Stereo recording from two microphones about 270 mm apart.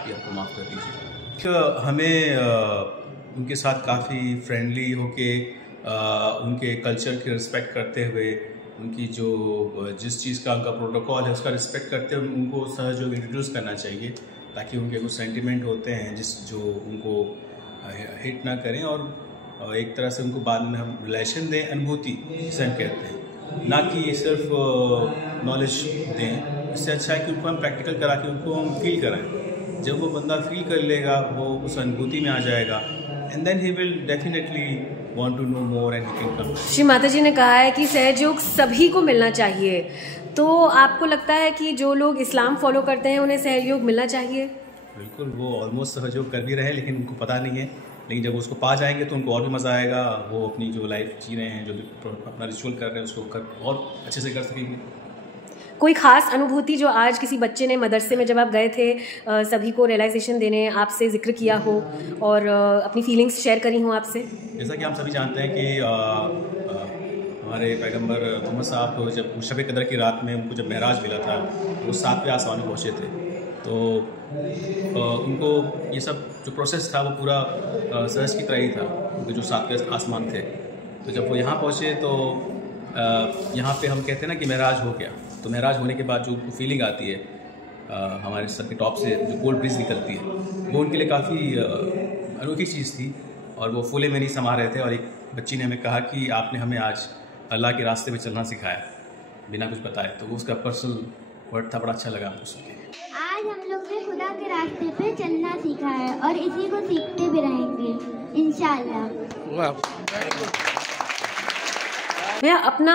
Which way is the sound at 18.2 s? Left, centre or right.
Centre.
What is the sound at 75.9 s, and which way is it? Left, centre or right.
A man's voice, centre.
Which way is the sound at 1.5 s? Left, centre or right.
Centre.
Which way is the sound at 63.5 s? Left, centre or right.
Centre.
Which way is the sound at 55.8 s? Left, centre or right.
Centre.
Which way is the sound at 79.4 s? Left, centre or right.
Centre.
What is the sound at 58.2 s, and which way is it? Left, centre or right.
A woman's voice, centre.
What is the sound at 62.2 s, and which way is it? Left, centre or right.
A man's voice, centre.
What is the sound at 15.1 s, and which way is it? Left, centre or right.
Speech, centre.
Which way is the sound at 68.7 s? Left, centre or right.
Centre.